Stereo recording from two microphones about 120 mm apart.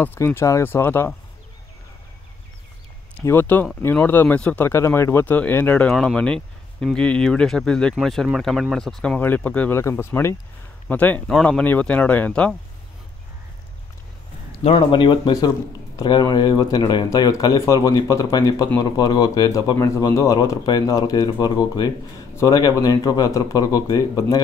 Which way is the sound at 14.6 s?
45° left (ahead or behind).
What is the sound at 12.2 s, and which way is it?
Speech, 10° left (ahead or behind).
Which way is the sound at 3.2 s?
15° left (ahead or behind).